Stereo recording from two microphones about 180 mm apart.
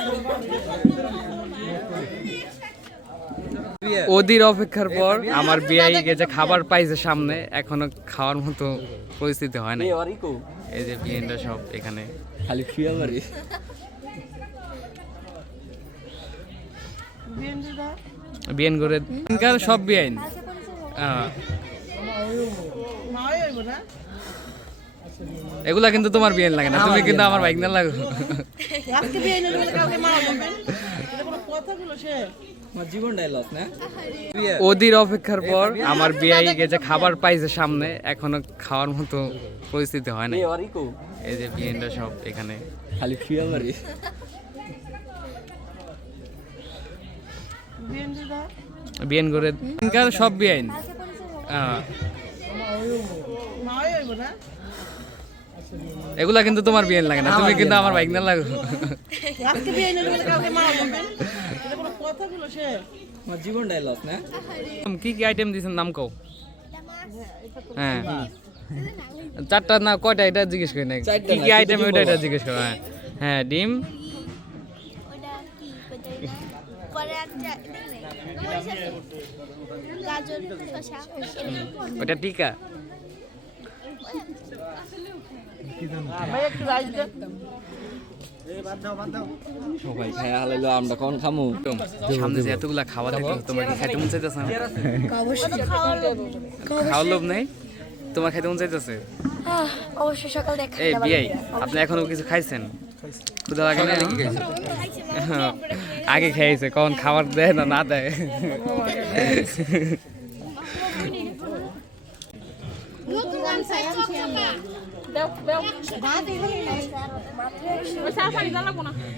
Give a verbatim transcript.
অধীর অপেক্ষার পর আমার বিয়াই যে খাবার পাইছে সামনে, এখনো খাওয়ার মতো পরিস্থিতি হয় না। এই যে বিয়েটা সব এখানে খালি শুয়ে পারি। বিয়েন করে সব বিয়াইন এগুলা কিন্তু তোমার বিয়েন লাগে না, তুমি কিন্তু আমার বাইক না লাগো। অধীর অপেক্ষার পর আমার বিয়াই যে খাবার পাইছে সামনে, এখনো খাওয়ার মতো পরিস্থিতি হয় না। এই যে বিয়েটা সব এখানে খালি শুয়ে পারি। বিয়েন করে সব বিয়াইন এগুলা কিন্তু তোমার বিয়েন লাগে না, তুমি কিন্তু আমার বাইক না লাগো। কি কি আইটেম দিয়েছেন নাম কও? হ্যাঁ চারটা না কয়টা এটা জিজ্ঞেস করি না, কি কি আইটেম ওইটা এটা জিজ্ঞেস করো। হ্যাঁ হ্যাঁ ডিম ওটা টিকা সবাই খায় হালাইলো, আমরা কোন খামু? সামনে যে এতগুলা খাওয়া দেখো, তোমার কি খাইতে মন চাইতেছে না? খাওয়ার লোভ নেই তোমার? খাইতে মন চাইতেছে? অবশ্যই সকাল দেখা। এই বিয়াই আপনি এখনো কিছু খাইছেন? ক্ষুধা লাগে না? আগে খাইছে, কখন খাবার দেয় না না দেয়?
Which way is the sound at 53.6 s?
50° right (ahead or behind).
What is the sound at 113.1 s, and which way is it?
Children playing, 45° right (ahead or behind).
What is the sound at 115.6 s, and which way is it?
Speech, 45° right (ahead or behind).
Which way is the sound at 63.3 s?
55° right (ahead or behind).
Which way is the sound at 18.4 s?
Centre (ahead or behind).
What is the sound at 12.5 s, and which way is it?
Speech, 40° right (ahead or behind).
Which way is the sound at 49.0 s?
Centre (ahead or behind).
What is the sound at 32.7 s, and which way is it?
Speech, 55° right (ahead or behind).